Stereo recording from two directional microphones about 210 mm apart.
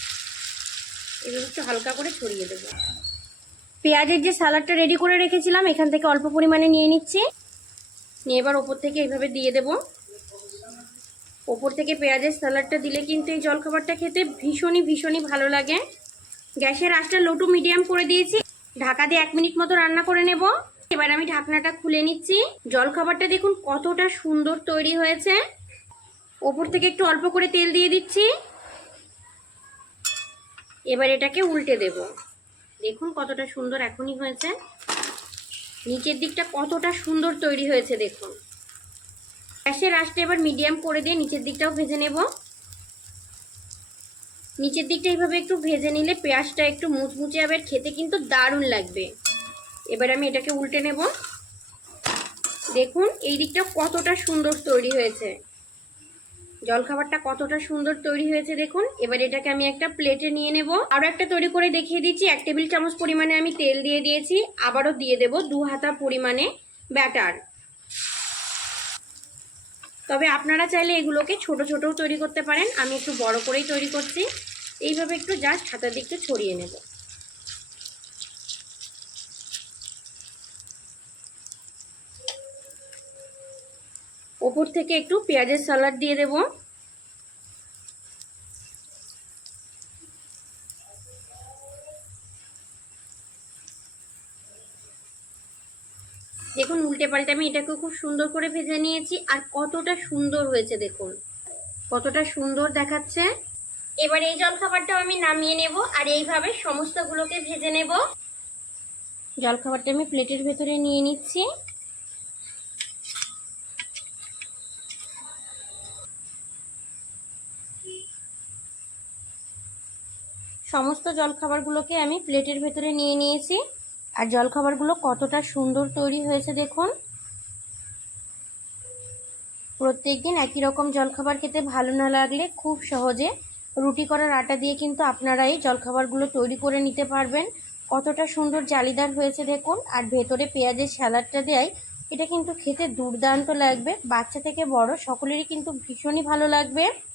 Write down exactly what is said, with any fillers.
এবার একটু হালকা করে ছড়িয়ে দেবো। পেঁয়াজের যে সালাডটা রেডি করে রেখেছিলাম এখান থেকে অল্প পরিমাণে নিয়ে নিচ্ছি, নিয়ে এবার ওপর থেকে এইভাবে দিয়ে দেব। ওপর থেকে পেঁয়াজের সালাডটা দিলে কিন্তু এই জলখাবারটা খেতে ভীষণই ভীষণই ভালো লাগে। গ্যাসের আঁচটা লো টু মিডিয়াম করে দিয়েছি, ঢাকা দিয়ে এক মিনিট মতো রান্না করে নেব। এবার আমি ঢাকনাটা খুলে নিচ্ছি। জলখাবারটা দেখুন কতটা সুন্দর তৈরি হয়েছে। ওপর থেকে একটু অল্প করে তেল দিয়ে দিচ্ছি, এবার এটাকে উল্টে দেব। দেখুন কতটা সুন্দর এখনই হয়েছে, নিচের দিকটা কতটা সুন্দর তৈরি হয়েছে দেখুন। গ্যাসের আঁচটা এবার মিডিয়াম করে দিয়ে নিচের দিকটাও ভেজে নেব। নিচের দিকটা এইভাবে একটু ভেজে নিলে পেঁয়াজটা একটু মুচমুচে হবে, খেতে কিন্তু দারুণ লাগবে। এবার আমি এটাকে উল্টে নেব। দেখুন এই দিকটা কতটা সুন্দর তৈরি হয়েছে, জলখাবারটা কতটা সুন্দর তৈরি হয়েছে দেখুন। এবার এটাকে আমি একটা প্লেটে নিয়ে নেব। আরও একটা তৈরি করে দেখিয়ে দিচ্ছি। এক টেবিল চামচ পরিমাণে আমি তেল দিয়ে দিয়েছি, আবারও দিয়ে দেব দু হাতা পরিমাণে ব্যাটার। তবে আপনারা চাইলে এগুলোকে ছোট ছোটও তৈরি করতে পারেন, আমি একটু বড় করেই তৈরি করছি। এইভাবে একটু জাস্ট হাতার দিকটা ছড়িয়ে নেব। ওপর থেকে একটু পেঁয়াজের সালাড দিয়ে দেব। দেখুন উল্টে পাল্টে আমি এটাকে খুব সুন্দর করে ভেজে নিয়েছি, আর কতটা সুন্দর হয়েছে দেখুন, কতটা সুন্দর দেখাচ্ছে। এবার এই জলখাবারটাও আমি নামিয়ে নেব, আর এইভাবে সমস্তগুলোকে ভেজে নেব। জলখাবারটা আমি প্লেটের ভেতরে নিয়ে নিচ্ছি। সমস্ত জলখাবারগুলোকে আমি প্লেটের ভেতরে নিয়ে নিয়েছি, আর জলখাবারগুলো কতটা সুন্দর তৈরি হয়েছে দেখুন। প্রত্যেকদিন একই রকম জলখাবার খেতে ভালো না লাগলে খুব সহজে রুটি করার আটা দিয়ে কিন্তু আপনারা এই জলখাবারগুলো তৈরি করে নিতে পারবেন। কতটা সুন্দর জালিদার হয়েছে দেখুন, আর ভেতরে পেঁয়াজের স্যালাডটা দেয়, এটা কিন্তু খেতে দুর্দান্ত লাগবে। বাচ্চা থেকে বড় সকলেরই কিন্তু ভীষণই ভালো লাগবে।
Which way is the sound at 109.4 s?
15° left (ahead or behind).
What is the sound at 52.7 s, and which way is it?
Speech, 10° right (ahead or behind).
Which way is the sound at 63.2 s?
5° right (ahead or behind).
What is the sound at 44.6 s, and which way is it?
Speech, 5° right (ahead or behind).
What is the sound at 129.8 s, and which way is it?
A woman's voice, 15° left (ahead or behind).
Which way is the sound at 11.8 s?
5° right (ahead or behind).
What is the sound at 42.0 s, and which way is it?
Speech, 10° right (ahead or behind).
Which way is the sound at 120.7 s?
20° left (ahead or behind).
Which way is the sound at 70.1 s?
5° right (ahead or behind).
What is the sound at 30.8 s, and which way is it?
A woman's voice, 5° right (ahead or behind).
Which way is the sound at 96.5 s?
5° right (ahead or behind).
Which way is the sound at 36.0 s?
5° right (ahead or behind).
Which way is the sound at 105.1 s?
Centre (ahead or behind).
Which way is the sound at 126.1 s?
15° left (ahead or behind).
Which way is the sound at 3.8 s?
10° right (ahead or behind).